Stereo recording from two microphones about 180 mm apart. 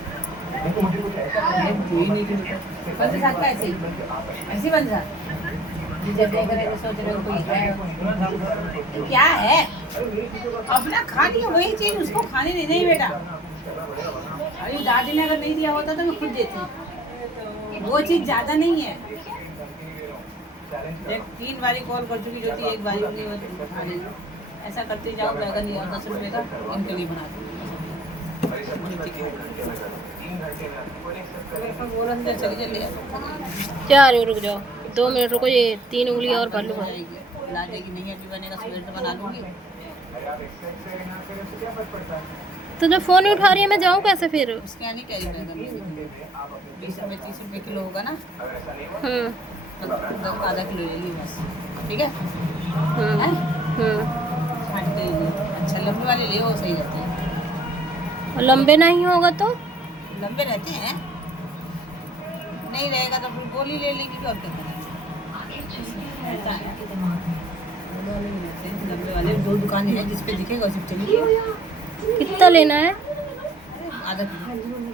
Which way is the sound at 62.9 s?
30° left (ahead or behind).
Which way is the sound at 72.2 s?
10° right (ahead or behind).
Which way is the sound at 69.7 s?
40° left (ahead or behind).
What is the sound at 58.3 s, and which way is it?
A woman's voice, 10° right (ahead or behind).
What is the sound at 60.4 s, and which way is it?
Speech, 30° left (ahead or behind).